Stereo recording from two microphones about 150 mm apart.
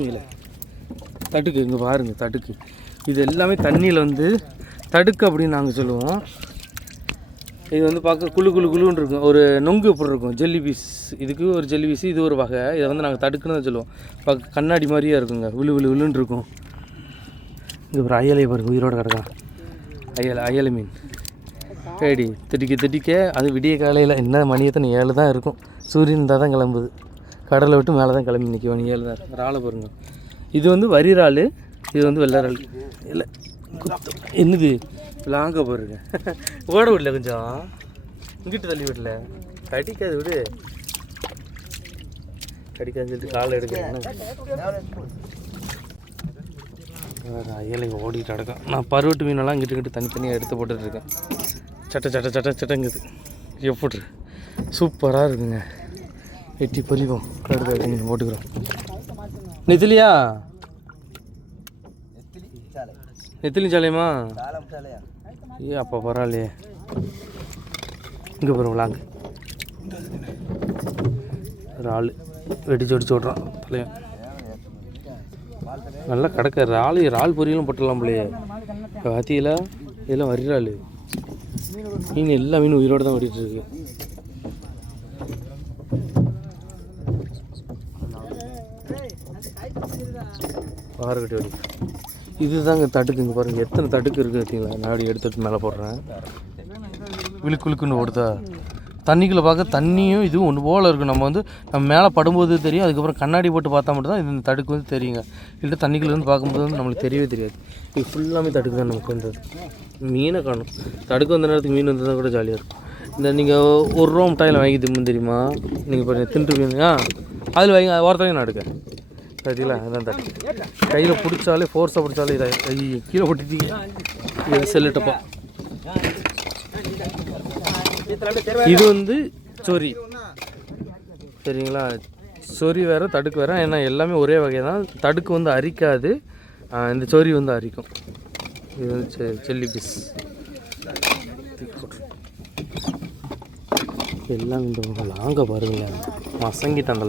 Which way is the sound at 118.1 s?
15° right (ahead or behind).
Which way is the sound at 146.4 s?
15° right (ahead or behind).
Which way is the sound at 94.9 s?
35° right (ahead or behind).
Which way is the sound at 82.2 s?
40° right (ahead or behind).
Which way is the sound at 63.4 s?
10° right (ahead or behind).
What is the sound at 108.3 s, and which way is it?
Speech, 20° right (ahead or behind).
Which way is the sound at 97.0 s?
5° right (ahead or behind).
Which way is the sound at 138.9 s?
5° right (ahead or behind).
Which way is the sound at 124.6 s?
5° right (ahead or behind).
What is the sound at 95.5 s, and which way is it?
Speech, 10° right (ahead or behind).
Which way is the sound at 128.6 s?
5° right (ahead or behind).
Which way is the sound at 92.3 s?
30° right (ahead or behind).